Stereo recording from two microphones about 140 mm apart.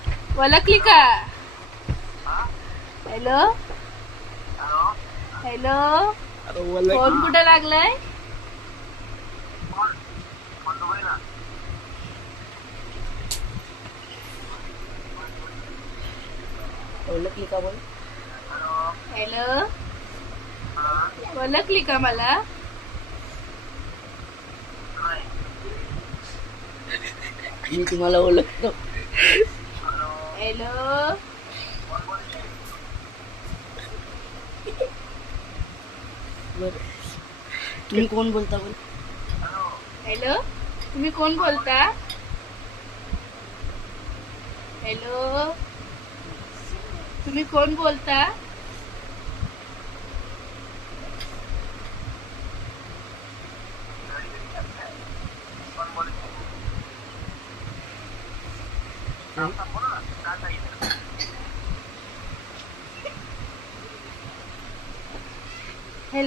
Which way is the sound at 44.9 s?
15° left (ahead or behind).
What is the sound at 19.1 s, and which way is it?
A woman's voice, 20° left (ahead or behind).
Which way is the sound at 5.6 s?
15° left (ahead or behind).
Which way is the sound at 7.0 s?
30° left (ahead or behind).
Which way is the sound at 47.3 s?
15° left (ahead or behind).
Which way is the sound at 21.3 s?
15° left (ahead or behind).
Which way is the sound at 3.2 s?
20° left (ahead or behind).